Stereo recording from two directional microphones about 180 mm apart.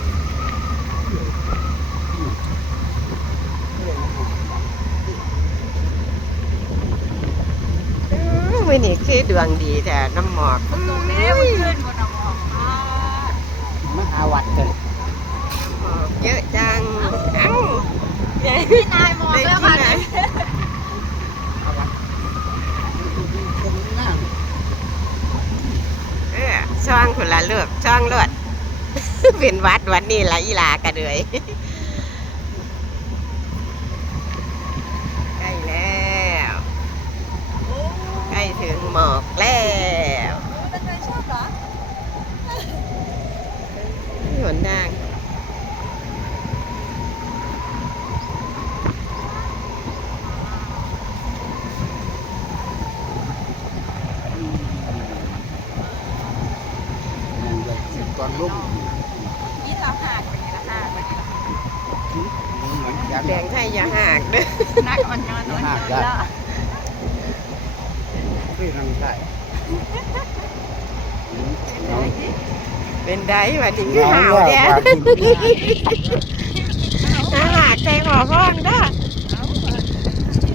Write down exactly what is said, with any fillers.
มื้อนี้คือดวงดีแต่น้ำหมอกตรงนี้มันขึ้นบนน้ำหมอกมาหาวัดกันน้ำหมอกเยอะจังเอ้าพี่นายมองแล้วค่ะเออช่องคนละเลือกช่องเลือดเป็นวัดวันนี้ละอีลากระเดยใกล้แล้วใกล้ถึงหมอกแล้วเป็นไงชอบเหรอหนทางตอนลุ่มนี่เราหักไปนี่ละหักไปนี่แดงไทยอย่าหักเด้อนักอ่อนนอนอ่อนนอนแล้วไม่ทำได้เป็นได้ว่าถึงห่าวเนี่ยหักใจหมอพ่อนเด้อ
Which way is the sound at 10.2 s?
15° right (ahead or behind).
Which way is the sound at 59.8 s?
20° right (ahead or behind).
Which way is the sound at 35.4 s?
15° right (ahead or behind).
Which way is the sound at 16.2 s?
15° right (ahead or behind).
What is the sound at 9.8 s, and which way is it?
Speech, centre (ahead or behind).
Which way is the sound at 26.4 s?
10° right (ahead or behind).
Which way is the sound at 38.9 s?
15° right (ahead or behind).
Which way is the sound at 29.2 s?
5° right (ahead or behind).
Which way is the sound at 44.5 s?
25° right (ahead or behind).